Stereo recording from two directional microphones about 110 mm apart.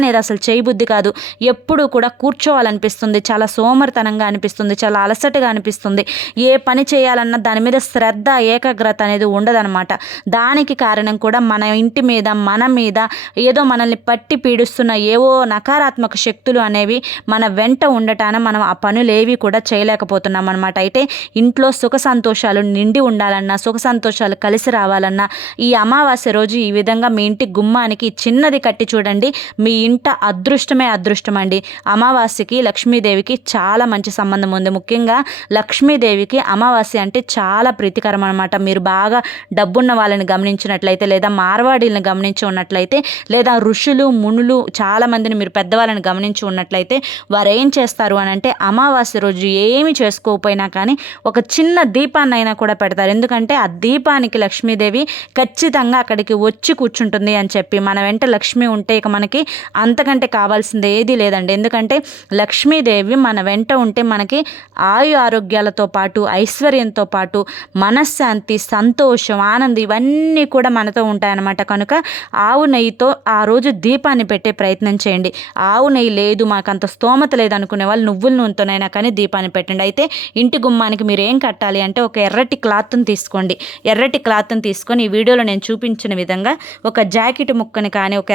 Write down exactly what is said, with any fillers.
అనేది అసలు చేయబుద్ధి కాదు, ఎప్పుడు కూడా కూర్చోవాలనిపిస్తుంది, చాలా సోమరితనంగా అనిపిస్తుంది, చాలా అలసటగా అనిపిస్తుంది. ఏ పని చేయాలన్నా దాని మీద శ్రద్ధ ఏకాగ్రత అనేది ఉండదన్నమాట. దానికి కారణం కూడా మన ఇంటి మీద మన మీద ఏదో మనల్ని పట్టి పీడిస్తున్న ఏవో నకారాత్మక శక్తులు అనేవి మన వెంట ఉండటాన మనం ఆ పనులు ఏవి కూడా చేయలేకపోతున్నాం అనమాట. అయితే ఇంట్లో సుఖ సంతోషాలు నిండి ఉండాలన్నా, సుఖ సంతోషాలు కలిసి రావాలన్నా ఈ అమావాస్య రోజు ఈ విధంగా మీ ఇంటి గుమ్మానికి చిన్నది కట్టి చూడండి. మీ ఇంట అదృష్టమే అదృష్టం అండి. అమావాస్యకి లక్ష్మీదేవికి చాలా మంచి సంబంధం ఉంది. ముఖ్యంగా లక్ష్మీదేవికి అమావాస్య అంటే చాలా ప్రీతికరం అనమాట. మీరు బాగా డబ్బున్న వాళ్ళని గమనించినట్లయితే, లేదా మార్వాడీలను గమనించి ఉన్నట్లయితే, లేదా ఋషులు మునులు చాలా మందిని మీరు పెద్దవాళ్ళని గమనించి ఉన్నట్లయితే వారు ఏం చేస్తారు అని అంటే అమావాస్య రోజు ఏమి చేసుకోకపోయినా కానీ ఒక చిన్న దీపాన్ని అయినా కూడా పెడతారు. ఎందుకంటే ఆ దీపానికి లక్ష్మీదేవి ఖచ్చితంగా అక్కడికి వచ్చి కూర్చుంటుంది అని చెప్పి. మన వెంట లక్ష్మి ఉంటే ఇక మనకి అంతకంటే కావాల్సింది ఏది లేదండి. ఎందుకంటే లక్ష్మీదేవి మన వెంట ఉంటే మనకి ఆయు ఆరోగ్యాలతో పాటు ఐశ్వర్యంతో పాటు మనశ్శాంతి, సంతోషం, ఆనందం ఇవన్నీ కూడా మనతో ఉంటాయన్నమాట. కనుక ఆవు నెయ్యితో ఆ రోజు దీపాన్ని పెట్టే ప్రయత్నం చేయండి. ఆవు నెయ్యి లేదు, మాకు అంత స్తోమత లేదు అనుకునే వాళ్ళు నువ్వుల నూనెతోనైనా కానీ దీపాన్ని పెట్టండి. అయితే ఇంటి గుమ్మానికి మీరు ఏం కట్టాలి అంటే ఒక ఎర్రటి క్లాత్ని తీసుకోండి. ఎర్రటి క్లాత్ని తీసుకొని ఈ వీడియోలో నేను చూపించిన విధంగా ఒక జాకెట్ ముక్కని కానీ ఒక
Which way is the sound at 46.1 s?
15° right (ahead or behind).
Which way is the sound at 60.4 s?
30° right (ahead or behind).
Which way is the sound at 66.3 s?
20° right (ahead or behind).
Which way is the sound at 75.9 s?
20° right (ahead or behind).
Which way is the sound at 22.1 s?
20° right (ahead or behind).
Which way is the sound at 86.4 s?
20° right (ahead or behind).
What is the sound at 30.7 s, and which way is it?
Speech, 20° right (ahead or behind).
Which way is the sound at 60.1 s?
15° right (ahead or behind).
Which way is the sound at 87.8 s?
5° right (ahead or behind).